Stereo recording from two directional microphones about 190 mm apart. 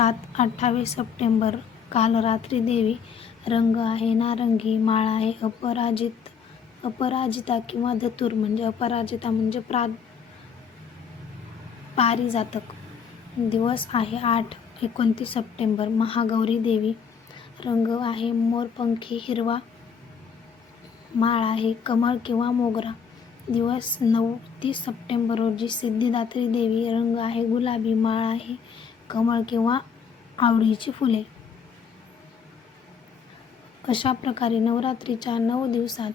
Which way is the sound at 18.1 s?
25° left (ahead or behind).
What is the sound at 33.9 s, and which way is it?
A woman's voice, 30° left (ahead or behind).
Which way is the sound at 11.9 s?
35° left (ahead or behind).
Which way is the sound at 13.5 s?
30° left (ahead or behind).